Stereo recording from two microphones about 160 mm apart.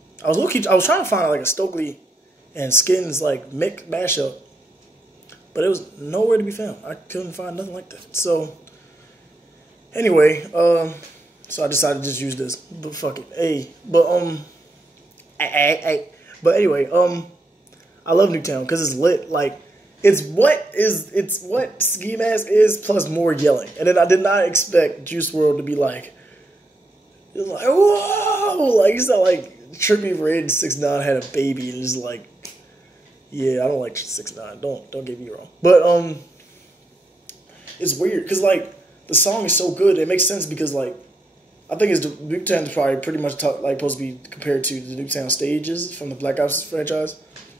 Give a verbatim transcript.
I was looking, I was trying to find like a Stokely and Skins like mix mashup, but it was nowhere to be found. I couldn't find nothing like that. So anyway, um, so I decided to just use this. But fuck it, hey. But um, ay, ay, ay. But anyway, um, I love Nuketown because it's lit. Like it's what is it's what Ski Mask is plus more yelling. And then I did not expect Juice world to be like, like whoa, like it's not like Trippie Redd and six nine had a baby and just like, yeah, I don't like six nine. Don't don't get me wrong, but um, it's weird because like the song is so good. It makes sense because like I think it's Nuketown is probably pretty much talk, like supposed to be compared to the Nuketown stages from the Black Ops franchise.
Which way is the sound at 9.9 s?
15° left (ahead or behind).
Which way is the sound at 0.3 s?
15° left (ahead or behind).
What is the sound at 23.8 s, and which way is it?
Speech, 15° left (ahead or behind).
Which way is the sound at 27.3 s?
15° left (ahead or behind).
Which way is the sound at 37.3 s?
10° left (ahead or behind).